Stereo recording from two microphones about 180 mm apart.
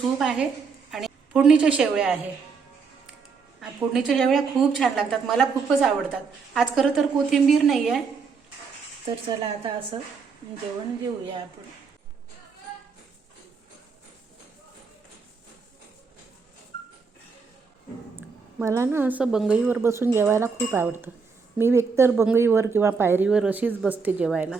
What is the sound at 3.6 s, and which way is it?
A woman's voice, 5° right (ahead or behind).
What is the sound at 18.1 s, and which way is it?
Speech, 15° right (ahead or behind).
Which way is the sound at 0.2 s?
5° right (ahead or behind).